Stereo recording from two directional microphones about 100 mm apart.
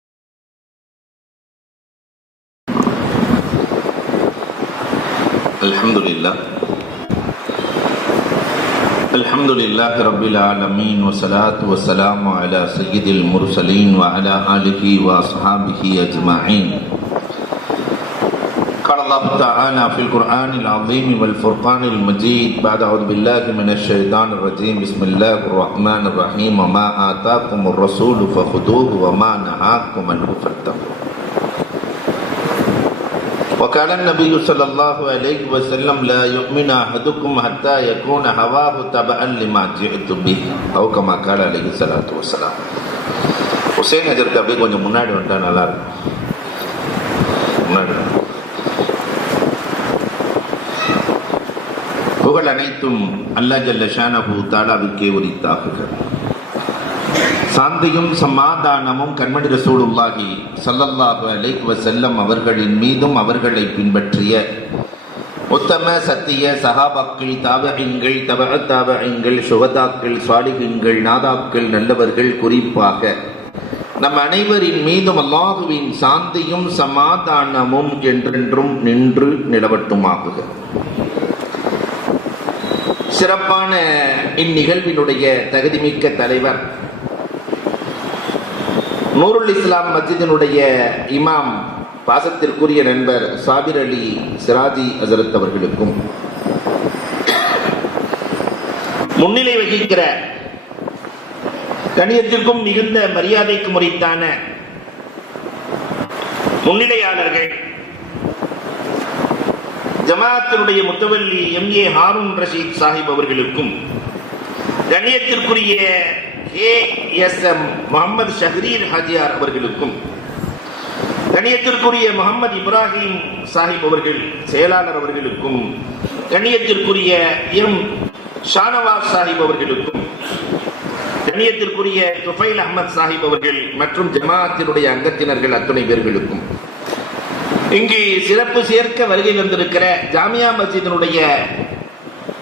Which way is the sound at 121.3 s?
50° left (ahead or behind).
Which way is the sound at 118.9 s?
55° left (ahead or behind).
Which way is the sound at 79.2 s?
50° left (ahead or behind).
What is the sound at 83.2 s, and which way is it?
A man's voice, 50° left (ahead or behind).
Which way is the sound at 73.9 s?
50° left (ahead or behind).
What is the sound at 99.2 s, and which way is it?
A man's voice, 50° left (ahead or behind).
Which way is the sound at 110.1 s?
45° left (ahead or behind).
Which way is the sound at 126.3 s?
55° left (ahead or behind).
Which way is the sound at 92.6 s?
50° left (ahead or behind).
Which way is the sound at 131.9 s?
45° left (ahead or behind).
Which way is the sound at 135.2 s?
50° left (ahead or behind).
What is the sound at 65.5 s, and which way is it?
A man's voice, 50° left (ahead or behind).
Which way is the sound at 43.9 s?
50° left (ahead or behind).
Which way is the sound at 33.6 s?
50° left (ahead or behind).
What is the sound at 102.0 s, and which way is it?
A man's voice, 45° left (ahead or behind).